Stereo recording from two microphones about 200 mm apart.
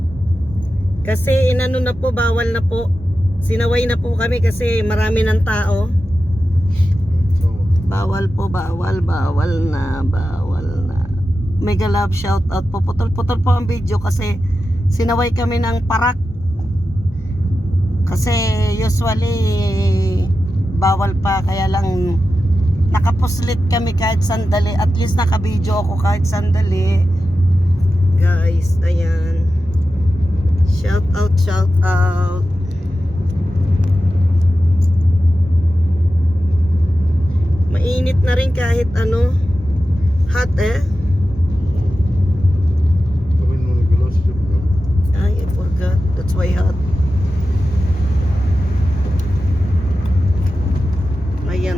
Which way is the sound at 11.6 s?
15° left (ahead or behind).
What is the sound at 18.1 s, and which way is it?
Speech, 15° left (ahead or behind).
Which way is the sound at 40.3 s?
Centre (ahead or behind).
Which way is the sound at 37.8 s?
5° left (ahead or behind).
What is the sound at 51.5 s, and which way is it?
Speech, centre (ahead or behind).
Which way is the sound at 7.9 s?
15° left (ahead or behind).